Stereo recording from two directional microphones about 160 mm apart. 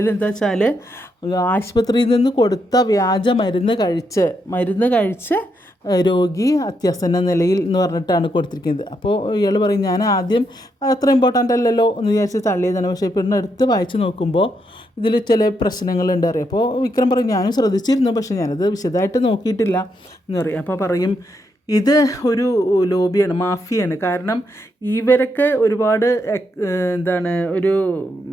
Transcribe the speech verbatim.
എന്താ വെച്ചാൽ ആശുപത്രിയിൽ നിന്ന് കൊടുത്ത വ്യാജ മരുന്ന് കഴിച്ച് മരുന്ന് കഴിച്ച് രോഗി അത്യാസന്ന നിലയിൽ എന്ന് പറഞ്ഞിട്ടാണ് കൊടുത്തിരിക്കുന്നത്. അപ്പോൾ ഇയാൾ പറയും ഞാൻ ആദ്യം അത്ര ഇമ്പോർട്ടൻ്റ് അല്ലല്ലോ എന്ന് വിചാരിച്ച് തള്ളിയതാണ്. പക്ഷേ പിന്നെ എടുത്ത് വായിച്ച് നോക്കുമ്പോൾ ഇതിൽ ചില പ്രശ്നങ്ങളുണ്ട് അറിയാം. അപ്പോൾ വിക്രം പറയും ഞാനും ശ്രദ്ധിച്ചിരുന്നു, പക്ഷേ ഞാനത് വിശദമായിട്ട് നോക്കിയിട്ടില്ല എന്ന് പറയും. അപ്പോൾ പറയും ഇത് ഒരു ലോബിയാണ്, മാഫിയാണ്. കാരണം ഇവരൊക്കെ ഒരുപാട് എന്താണ് ഒരു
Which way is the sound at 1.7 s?
25° left (ahead or behind).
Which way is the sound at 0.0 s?
10° left (ahead or behind).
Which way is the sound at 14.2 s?
35° left (ahead or behind).